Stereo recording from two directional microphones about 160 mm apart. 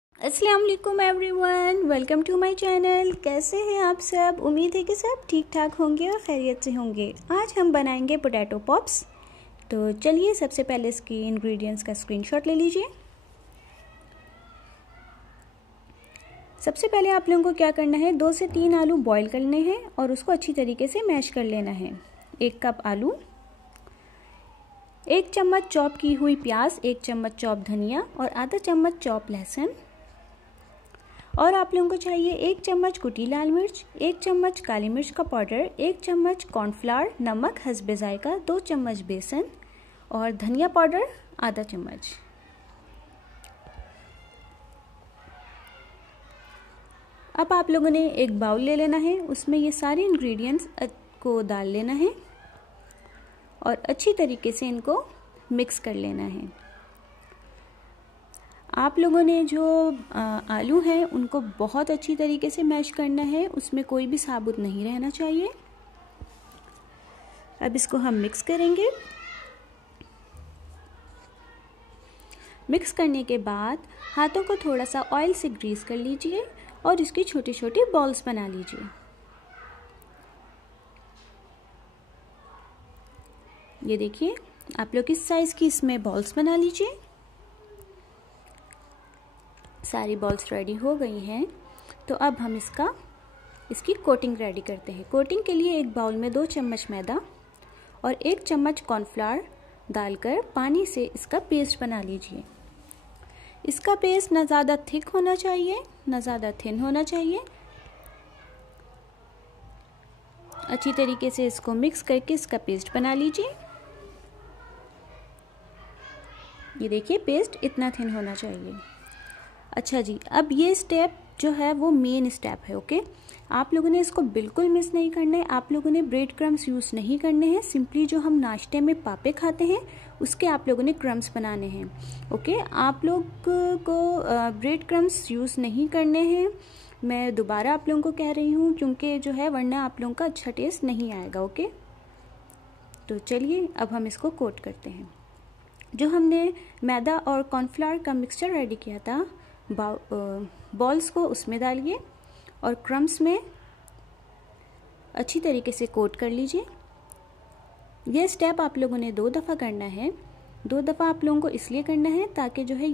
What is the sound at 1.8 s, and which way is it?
Speech, 25° left (ahead or behind).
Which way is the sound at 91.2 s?
20° left (ahead or behind).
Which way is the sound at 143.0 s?
20° left (ahead or behind).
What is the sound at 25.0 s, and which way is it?
A woman's voice, 15° left (ahead or behind).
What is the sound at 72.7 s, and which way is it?
Speech, 10° left (ahead or behind).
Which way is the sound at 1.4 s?
10° left (ahead or behind).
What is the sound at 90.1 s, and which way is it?
Speech, 15° left (ahead or behind).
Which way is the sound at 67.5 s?
45° left (ahead or behind).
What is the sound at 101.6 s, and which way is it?
A woman's voice, 15° left (ahead or behind).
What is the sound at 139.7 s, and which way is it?
Speech, 20° left (ahead or behind).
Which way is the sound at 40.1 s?
15° left (ahead or behind).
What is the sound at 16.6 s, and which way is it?
A woman's voice, 25° left (ahead or behind).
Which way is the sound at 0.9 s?
25° left (ahead or behind).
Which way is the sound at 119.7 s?
25° left (ahead or behind).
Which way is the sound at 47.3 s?
25° left (ahead or behind).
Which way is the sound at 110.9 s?
30° left (ahead or behind).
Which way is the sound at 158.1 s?
25° left (ahead or behind).